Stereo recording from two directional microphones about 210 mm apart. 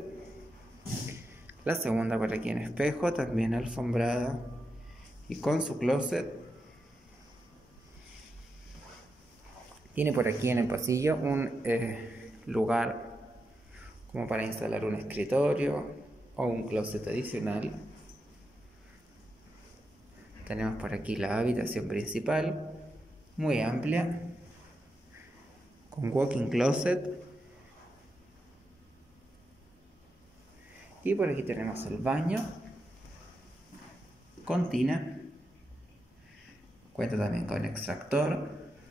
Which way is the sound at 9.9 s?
10° right (ahead or behind).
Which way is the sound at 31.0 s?
10° right (ahead or behind).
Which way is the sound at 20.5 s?
5° right (ahead or behind).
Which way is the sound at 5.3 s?
Centre (ahead or behind).